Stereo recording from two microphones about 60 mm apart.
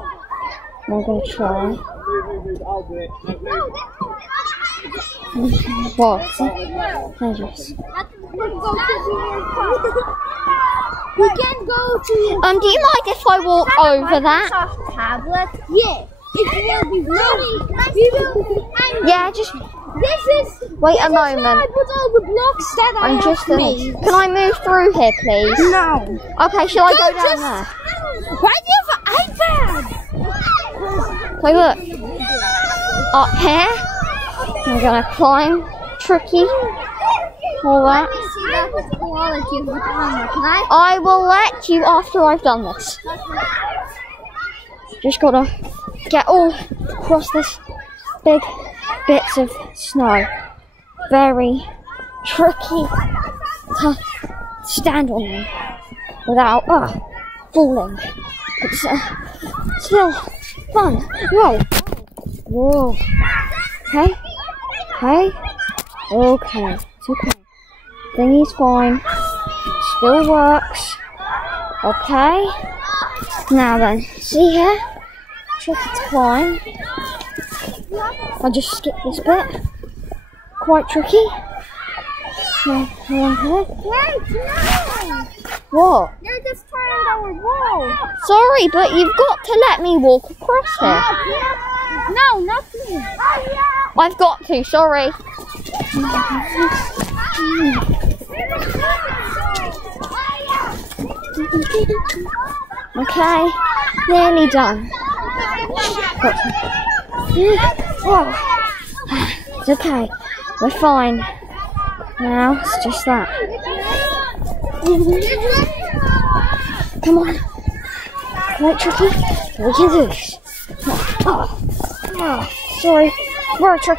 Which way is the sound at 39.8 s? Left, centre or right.
Left.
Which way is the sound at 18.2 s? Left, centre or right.
Left.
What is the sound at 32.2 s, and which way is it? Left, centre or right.
Honk, left.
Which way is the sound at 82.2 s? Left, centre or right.
Left.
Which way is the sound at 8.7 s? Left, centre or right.
Left.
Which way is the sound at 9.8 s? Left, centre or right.
Left.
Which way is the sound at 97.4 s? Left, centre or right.
Left.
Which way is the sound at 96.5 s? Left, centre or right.
Left.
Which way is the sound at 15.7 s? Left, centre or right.
Left.